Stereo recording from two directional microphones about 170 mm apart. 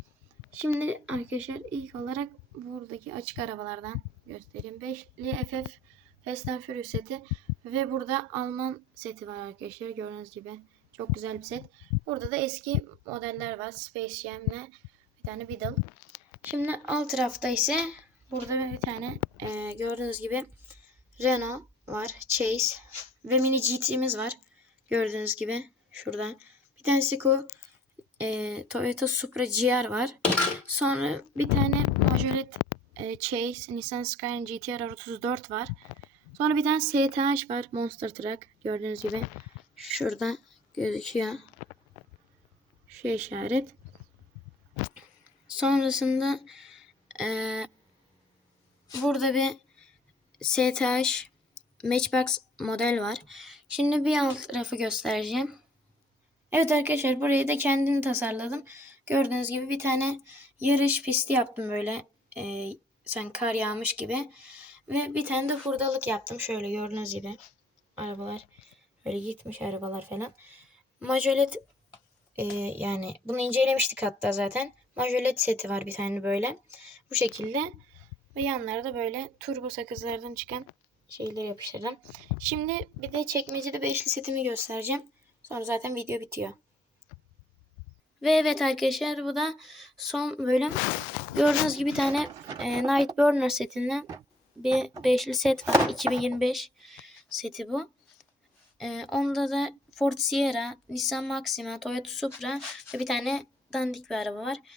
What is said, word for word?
Şimdi arkadaşlar ilk olarak buradaki açık arabalardan göstereyim. beşli F F Fast and Furious seti ve burada Alman seti var arkadaşlar. Gördüğünüz gibi çok güzel bir set. Burada da eski modeller var. Space Jam'le bir tane Beetle. Şimdi alt tarafta ise burada bir tane e, gördüğünüz gibi Renault var. Chase ve Mini G T'miz var. Gördüğünüz gibi şurada. Bir tane Siko e, Toyota Supra G R var. Sonra bir tane Majoret e, Chase Nissan Skyline G T R otuz dört var. Sonra bir tane S T H var. Monster Truck. Gördüğünüz gibi şurada gözüküyor. Şu işaret. Sonrasında e, burada bir S T H Matchbox model var. Şimdi bir alt tarafı göstereceğim. Evet arkadaşlar, burayı da kendim tasarladım. Gördüğünüz gibi bir tane yarış pisti yaptım böyle. E, sen kar yağmış gibi. Ve bir tane de hurdalık yaptım. Şöyle gördüğünüz gibi. Arabalar. Böyle gitmiş arabalar falan. Majolet e, yani bunu incelemiştik hatta zaten. Majolet seti var bir tane böyle. Bu şekilde. Ve yanlarda böyle turbo sakızlardan çıkan şeyleri yapıştırdım. Şimdi bir de çekmecede beşli setimi göstereceğim. Sonra zaten video bitiyor. Ve evet arkadaşlar, bu da son bölüm. Gördüğünüz gibi bir tane e, Nightburner setinden bir beşli set var. iki bin yirmi beş seti bu. E, onda da Ford Sierra, Nissan Maxima, Toyota Supra ve bir tane dandik bir araba var.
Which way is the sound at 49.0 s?
Centre (ahead or behind).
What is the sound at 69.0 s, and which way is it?
A woman's voice, 5° right (ahead or behind).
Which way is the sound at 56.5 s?
15° right (ahead or behind).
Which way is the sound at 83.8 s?
15° right (ahead or behind).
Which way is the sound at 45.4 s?
5° right (ahead or behind).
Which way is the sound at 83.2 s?
20° right (ahead or behind).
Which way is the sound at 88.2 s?
Centre (ahead or behind).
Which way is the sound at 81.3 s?
20° right (ahead or behind).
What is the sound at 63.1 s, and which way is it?
Speech, 10° right (ahead or behind).